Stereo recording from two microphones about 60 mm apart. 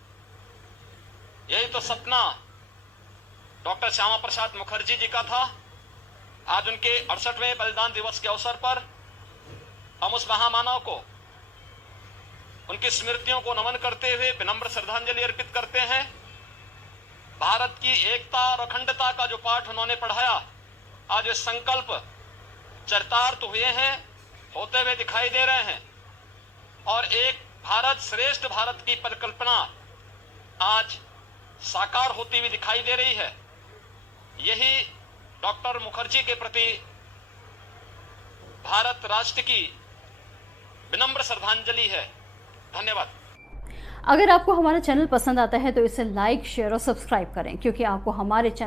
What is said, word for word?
यही तो सपना डॉक्टर श्यामा प्रसाद मुखर्जी जी का था। आज उनके अड़सठवें बलिदान दिवस के अवसर पर हम उस महामानव को, उनकी स्मृतियों को नमन करते हुए विनम्र श्रद्धांजलि अर्पित करते हैं। भारत की एकता और अखंडता का जो पाठ उन्होंने पढ़ाया, आज वे संकल्प चरितार्थ हुए हैं, होते हुए दिखाई दे रहे हैं और एक भारत श्रेष्ठ भारत की परिकल्पना आज साकार होती हुई दिखाई दे रही है। यही डॉक्टर मुखर्जी के प्रति भारत राष्ट्र की विनम्र श्रद्धांजलि है। धन्यवाद। अगर आपको हमारा चैनल पसंद आता है तो इसे लाइक, शेयर और सब्सक्राइब करें, क्योंकि आपको हमारे चैनल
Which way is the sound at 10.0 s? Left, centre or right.
Left.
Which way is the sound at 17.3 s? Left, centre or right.
Left.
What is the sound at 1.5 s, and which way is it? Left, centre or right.
A man's voice, left.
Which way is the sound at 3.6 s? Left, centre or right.
Left.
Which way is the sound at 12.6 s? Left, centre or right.
Left.